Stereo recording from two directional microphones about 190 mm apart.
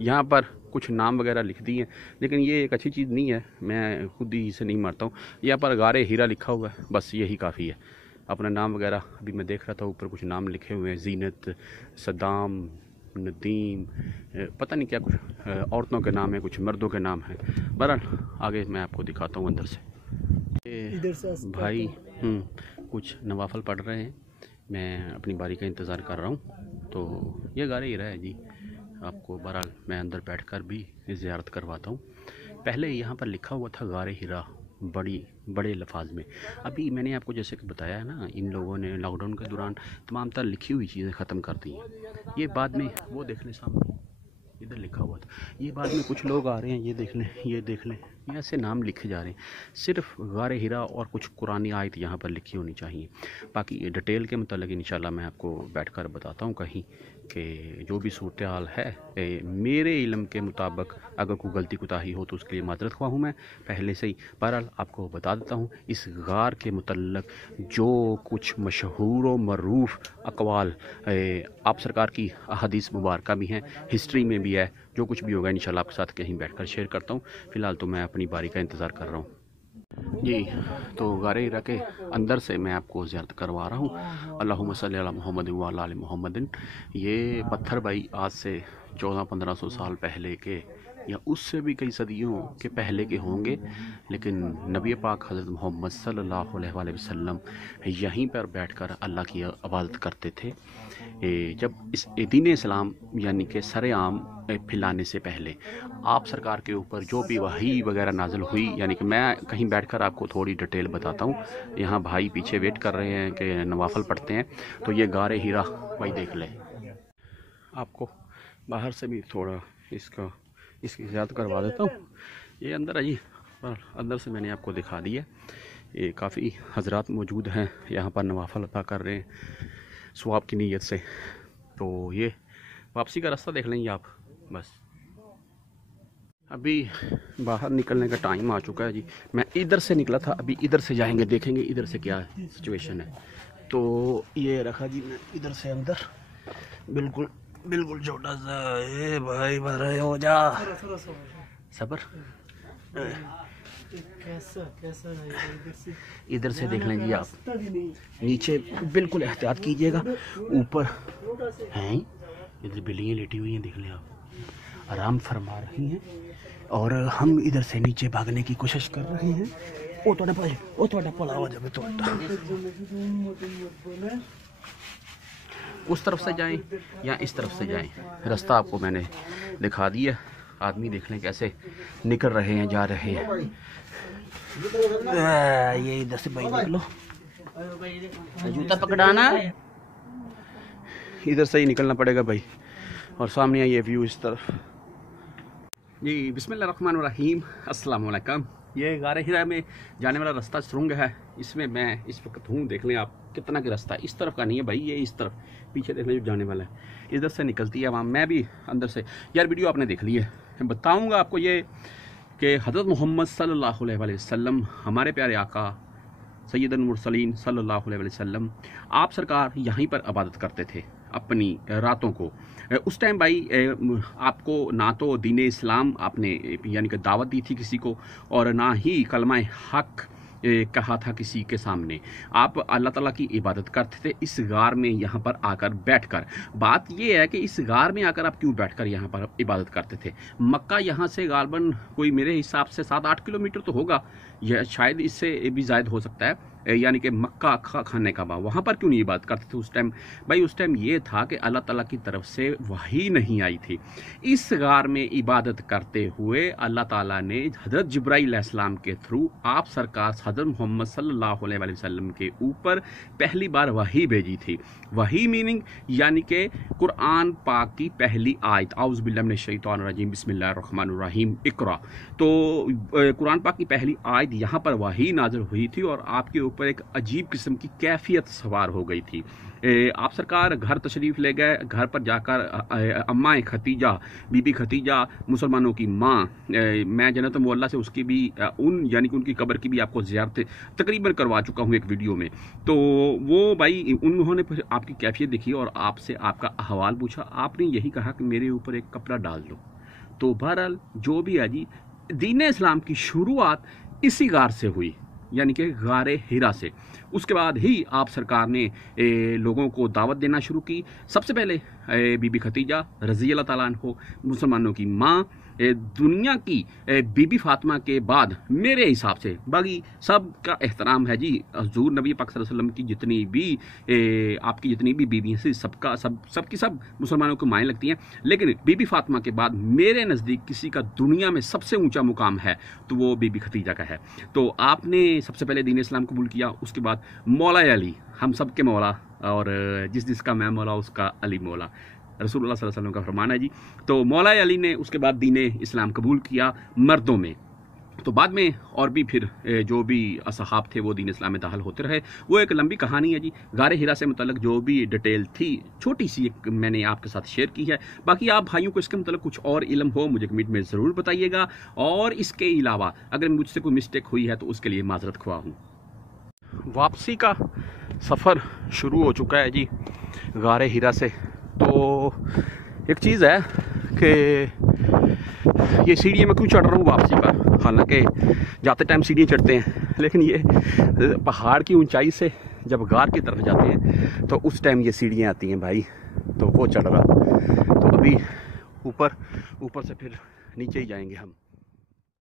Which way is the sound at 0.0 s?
Centre (ahead or behind).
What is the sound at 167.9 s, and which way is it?
Speech, 5° left (ahead or behind).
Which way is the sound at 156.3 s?
5° right (ahead or behind).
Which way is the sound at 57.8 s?
Centre (ahead or behind).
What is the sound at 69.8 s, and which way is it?
Speech, 5° right (ahead or behind).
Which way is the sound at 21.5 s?
10° left (ahead or behind).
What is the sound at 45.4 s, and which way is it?
Speech, 5° right (ahead or behind).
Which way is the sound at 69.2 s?
5° left (ahead or behind).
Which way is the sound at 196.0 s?
Centre (ahead or behind).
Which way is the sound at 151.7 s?
20° right (ahead or behind).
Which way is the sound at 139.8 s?
Centre (ahead or behind).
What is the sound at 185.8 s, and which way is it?
Speech, 25° right (ahead or behind).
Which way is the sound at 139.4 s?
10° left (ahead or behind).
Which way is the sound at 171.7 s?
15° left (ahead or behind).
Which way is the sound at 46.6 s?
5° left (ahead or behind).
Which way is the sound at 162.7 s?
5° left (ahead or behind).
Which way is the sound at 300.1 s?
Centre (ahead or behind).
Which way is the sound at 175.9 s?
Centre (ahead or behind).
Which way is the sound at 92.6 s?
5° left (ahead or behind).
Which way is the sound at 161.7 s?
Centre (ahead or behind).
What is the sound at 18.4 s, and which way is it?
Speech, centre (ahead or behind).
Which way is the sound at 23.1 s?
10° left (ahead or behind).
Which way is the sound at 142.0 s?
Centre (ahead or behind).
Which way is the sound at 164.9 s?
5° right (ahead or behind).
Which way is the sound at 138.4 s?
10° right (ahead or behind).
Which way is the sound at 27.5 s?
5° left (ahead or behind).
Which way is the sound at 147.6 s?
5° right (ahead or behind).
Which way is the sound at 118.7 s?
5° right (ahead or behind).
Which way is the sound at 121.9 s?
5° right (ahead or behind).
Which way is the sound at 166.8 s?
10° right (ahead or behind).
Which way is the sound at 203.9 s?
20° right (ahead or behind).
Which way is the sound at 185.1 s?
10° right (ahead or behind).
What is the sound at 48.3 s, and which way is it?
Speech, 5° right (ahead or behind).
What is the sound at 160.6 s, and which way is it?
Speech, 15° right (ahead or behind).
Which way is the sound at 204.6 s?
15° left (ahead or behind).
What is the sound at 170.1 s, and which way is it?
Speech, 55° right (ahead or behind).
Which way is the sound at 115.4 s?
Centre (ahead or behind).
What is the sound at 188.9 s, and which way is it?
Speech, centre (ahead or behind).